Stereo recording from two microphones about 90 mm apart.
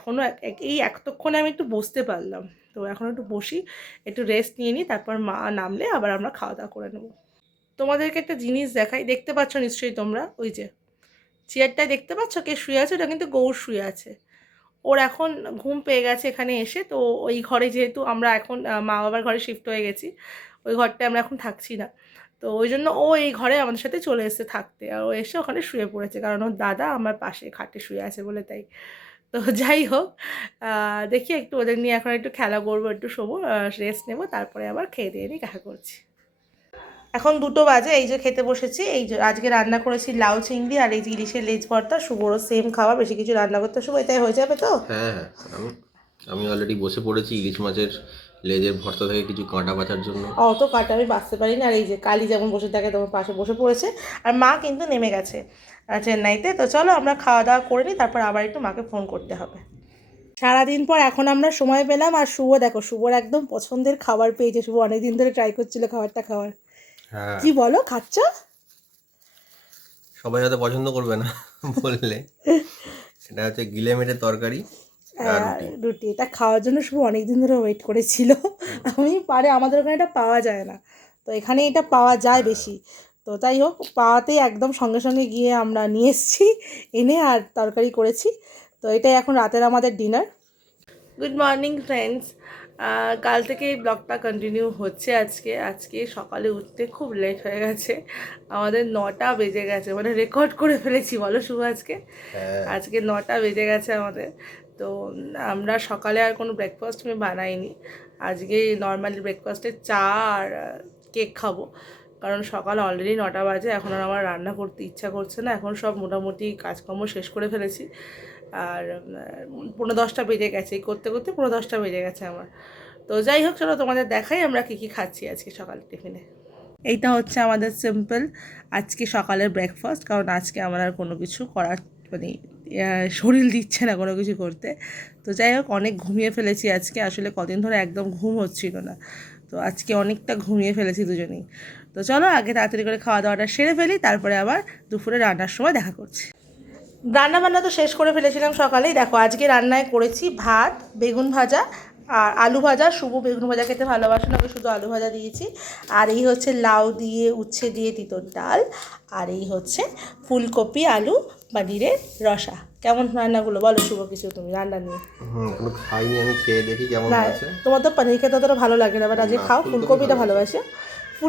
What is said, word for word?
এখনও এই এতক্ষণে আমি একটু বসতে পারলাম, তো এখন একটু বসি, একটু রেস্ট নিয়ে নিই, তারপর মা নামলে আবার আমরা খাওয়া দাওয়া করে নেব। তোমাদেরকে একটা জিনিস দেখাই, দেখতে পাচ্ছ নিশ্চয়ই তোমরা, ওই যে চেয়ারটায় দেখতে পাচ্ছ কে শুয়ে আছে, ওটা কিন্তু গৌর শুয়ে আছে। ওর এখন ঘুম পেয়ে গেছে এখানে এসে, তো ওই ঘরে যেহেতু আমরা এখন মা বাবার ঘরে শিফট হয়ে গেছি, ওই ঘরটায় আমরা এখন থাকছি না, তো ওই জন্য ও এই ঘরে আমাদের সাথে চলে এসেছে থাকতে, আর ও এসে ওখানে শুয়ে পড়েছে, কারণ ওর দাদা আমার পাশে খাটে শুয়ে আছে বলে তাই। তো যাই হোক, দেখি একটু ওদের নিয়ে এখন একটু খেলা করবো, একটু শোবো, রেস্ট নেবো, তারপরে আবার খেয়ে দিয়ে নিয়ে দেখা করছি। এখন দুটো বাজে, এই যে খেতে বসেছি। এই যে আজকে রান্না করেছি লাউ চিংড়ি আর এই যে ইলিশের লেজ ভর্তা। শুভরও সেম খাওয়া, বেশি কিছু রান্না করতে শুভ এটাই হয়ে যাবে তো? হ্যাঁ হ্যাঁ, আমি অলরেডি বসে পড়েছি ইলিশ মাছের লেজের ভর্তা থেকে কিছু কাঁটা বাঁচার জন্য। অত কাঁটা আমি বাঁচতে পারি না। আর এই যে কালি যেমন বসে থাকে তোমার পাশে বসে পড়েছে, আর মা কিন্তু নেমে গেছে চেন্নাইতে। তো চলো আমরা খাওয়া দাওয়া করে নিই, তারপর আবার একটু মাকে ফোন করতে হবে। সারাদিন পর এখন আমরা সময় পেলাম, আর শুভ দেখো, শুভর একদম পছন্দের খাবার পেয়েছে। শুভ অনেকদিন ধরে ট্রাই করছিল খাবারটা খাওয়ার। কি বলো, খাচ্ছ? সবাই হয়তো পছন্দ করবে না বললে, সেটা হচ্ছে গিলে মেটে তরকারি রুটি। এটা খাওয়ার জন্য শুভ অনেকদিন ধরে ওয়েট করেছিল। আমি পারে, আমাদের ওখানে এটা পাওয়া যায় না, তো এখানে এটা পাওয়া যায় বেশি। তো তাই হোক, পাওয়াতেই একদম সঙ্গে সঙ্গে গিয়ে আমরা নিয়ে এসেছি, এনে আর তরকারি করেছি। তো এটাই এখন রাতের আমাদের ডিনার। গুড মর্নিং ফ্রেন্ডস, কাল থেকে এই ব্লগটা কন্টিনিউ হচ্ছে। আজকে আজকে সকালে উঠতে খুব লেট হয়ে গেছে, আমাদের নটা বেজে গেছে, মানে রেকর্ড করে ফেলেছি বলো শুভ আজকে। আজকে নটা বেজে গেছে আমাদের। তো আমরা সকালে আর কোনো ব্রেকফাস্ট আমি বানাইনি, আজকে নর্মালি ব্রেকফাস্টে চা আর কেক খাবো, কারণ সকাল অলরেডি নটা বাজে, এখন আর আমার রান্না করতে ইচ্ছা করছে না। এখন সব মোটামুটি কাজকর্ম শেষ করে ফেলেছি, আর পনেরো দশটা বেজে গেছে, এই করতে করতে পনেরো দশটা বেজে গেছে আমার। তো যাই হোক, চলো তোমাদের দেখাই আমরা কী কী খাচ্ছি আজকে সকাল টিফিনে। এইটা হচ্ছে আমাদের সিম্পল আজকে সকালের ব্রেকফাস্ট, কারণ আজকে আমার আর কোনো কিছু করার মানে শরীর দিচ্ছে না কোনো কিছু করতে। তো যাই হোক, অনেক ঘুমিয়ে ফেলেছি আজকে, আসলে কদিন ধরে একদম ঘুম হচ্ছিল না, তো আজকে অনেকটা ঘুমিয়ে ফেলেছি দুজনেই। তো চলো আগে তাড়াতাড়ি করে খাওয়া দাওয়াটা সেরে ফেলি, তারপরে আবার দুপুরে রান্নার সময় দেখা করছি। রান্না বান্না তো শেষ করে ফেলেছিলাম সকালেই। দেখো আজকে রান্নায় করেছি ভাত, বেগুন ভাজা আর আলু ভাজা। শুভ বেগুন ভাজা খেতে ভালোবাসে না, শুধু আলু ভাজা দিয়েছি। আর এই হচ্ছে লাউ দিয়ে উচ্ছে দিয়ে তিতর ডাল, আর এই হচ্ছে ফুলকপি আলু পনিরের রসা। কেমন রান্নাগুলো বলো শুভ, কিছু তুমি রান্না নিয়ে? খাইনি, আমি খেয়ে দেখি কেমন আছে। তোমার তো পনির খেতে অতটা ভালো লাগে না, বাট আজকে খাও, ফুলকপিটা ভালোবাসে।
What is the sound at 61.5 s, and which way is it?
A woman's voice, 30° left (ahead or behind).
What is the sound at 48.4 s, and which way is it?
Speech, 50° left (ahead or behind).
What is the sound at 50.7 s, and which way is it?
A woman's voice, 90° left.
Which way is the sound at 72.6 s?
5° right (ahead or behind).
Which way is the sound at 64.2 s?
30° left (ahead or behind).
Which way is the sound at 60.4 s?
25° left (ahead or behind).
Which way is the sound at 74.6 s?
30° left (ahead or behind).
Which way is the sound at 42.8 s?
25° left (ahead or behind).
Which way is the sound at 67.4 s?
40° left (ahead or behind).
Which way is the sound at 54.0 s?
10° left (ahead or behind).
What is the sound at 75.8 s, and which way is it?
Speech, 30° left (ahead or behind).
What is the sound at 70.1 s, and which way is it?
Speech, 15° right (ahead or behind).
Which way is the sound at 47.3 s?
30° left (ahead or behind).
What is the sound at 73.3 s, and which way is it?
Speech, 25° right (ahead or behind).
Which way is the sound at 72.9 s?
5° left (ahead or behind).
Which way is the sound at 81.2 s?
30° left (ahead or behind).